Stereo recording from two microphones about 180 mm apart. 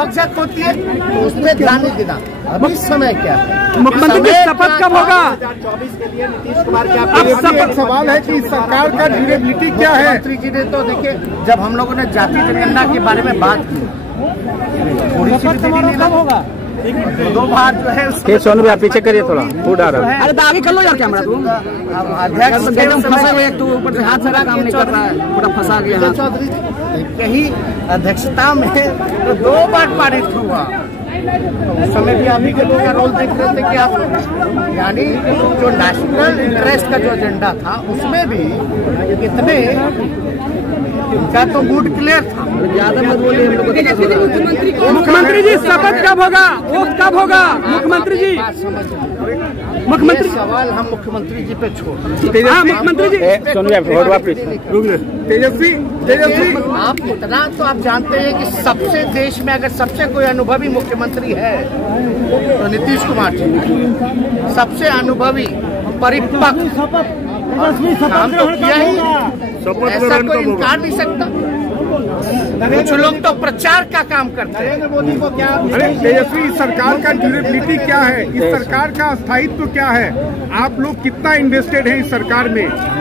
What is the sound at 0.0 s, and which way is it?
Speech, 20° left (ahead or behind).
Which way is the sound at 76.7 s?
10° right (ahead or behind).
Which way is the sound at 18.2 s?
Centre (ahead or behind).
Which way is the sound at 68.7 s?
Centre (ahead or behind).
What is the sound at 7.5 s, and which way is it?
Speech, 15° right (ahead or behind).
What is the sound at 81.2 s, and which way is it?
Speech, 10° right (ahead or behind).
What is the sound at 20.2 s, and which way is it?
Speech, 30° left (ahead or behind).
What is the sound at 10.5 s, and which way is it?
Speech, 20° left (ahead or behind).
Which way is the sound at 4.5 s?
5° left (ahead or behind).